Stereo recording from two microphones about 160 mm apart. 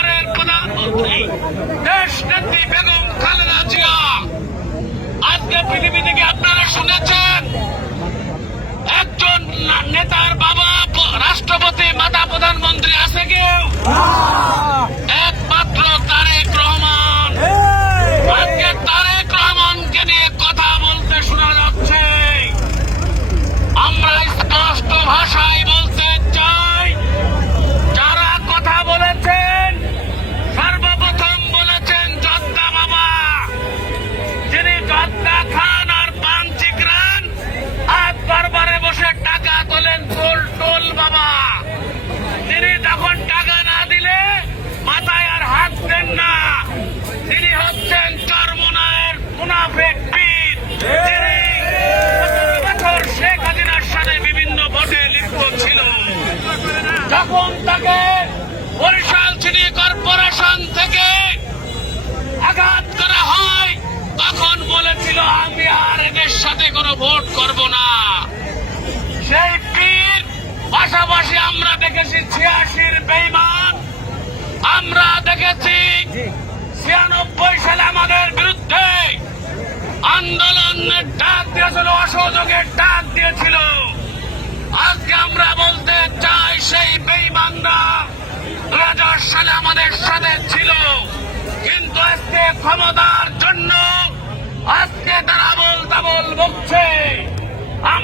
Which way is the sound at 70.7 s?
Centre (ahead or behind).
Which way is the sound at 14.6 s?
15° right (ahead or behind).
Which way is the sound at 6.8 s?
Centre (ahead or behind).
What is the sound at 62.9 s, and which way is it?
Hubbub, centre (ahead or behind).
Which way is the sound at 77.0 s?
40° right (ahead or behind).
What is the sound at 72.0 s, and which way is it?
Speech, 40° right (ahead or behind).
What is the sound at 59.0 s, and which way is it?
Vehicle, centre (ahead or behind).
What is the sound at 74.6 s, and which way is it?
Music, centre (ahead or behind).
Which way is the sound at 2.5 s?
20° left (ahead or behind).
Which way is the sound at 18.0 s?
10° right (ahead or behind).